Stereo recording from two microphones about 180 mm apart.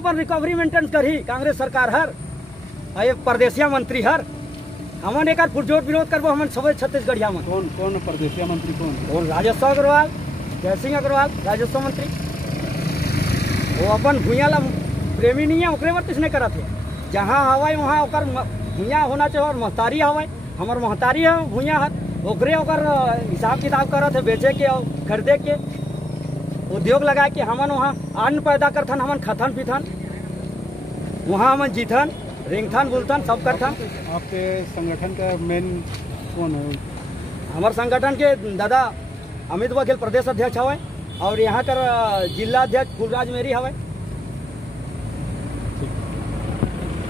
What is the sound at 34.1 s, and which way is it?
Speech, 50° left (ahead or behind).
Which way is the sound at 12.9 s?
60° left (ahead or behind).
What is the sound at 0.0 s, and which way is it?
Speech, 5° left (ahead or behind).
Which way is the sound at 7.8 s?
45° left (ahead or behind).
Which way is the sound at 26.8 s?
Centre (ahead or behind).